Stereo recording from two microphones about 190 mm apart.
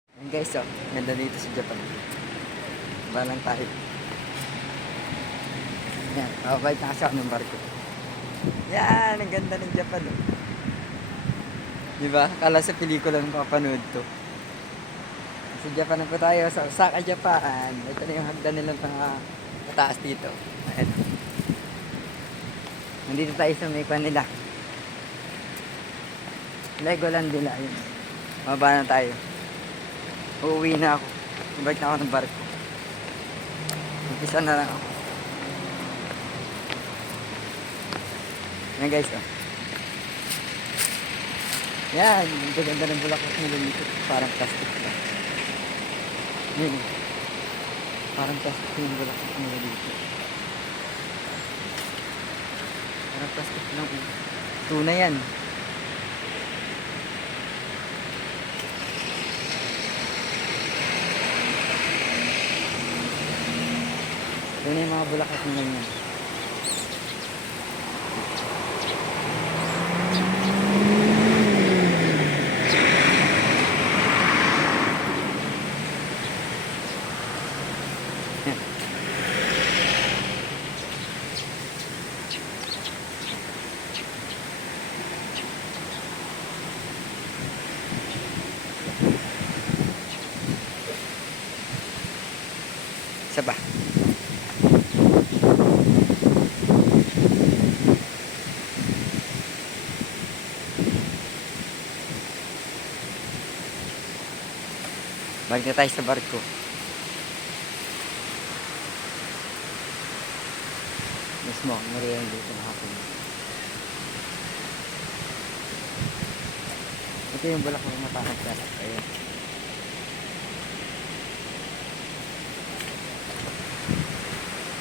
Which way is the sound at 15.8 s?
25° left (ahead or behind).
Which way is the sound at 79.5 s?
65° right (ahead or behind).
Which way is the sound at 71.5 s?
65° right (ahead or behind).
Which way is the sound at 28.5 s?
15° left (ahead or behind).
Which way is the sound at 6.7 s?
20° left (ahead or behind).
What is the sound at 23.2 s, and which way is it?
Speech, 10° left (ahead or behind).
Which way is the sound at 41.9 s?
25° left (ahead or behind).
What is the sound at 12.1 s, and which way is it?
Speech, 25° left (ahead or behind).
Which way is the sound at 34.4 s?
5° left (ahead or behind).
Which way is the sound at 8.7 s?
15° left (ahead or behind).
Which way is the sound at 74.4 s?
15° right (ahead or behind).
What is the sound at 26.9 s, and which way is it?
Speech, 15° left (ahead or behind).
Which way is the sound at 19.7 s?
25° left (ahead or behind).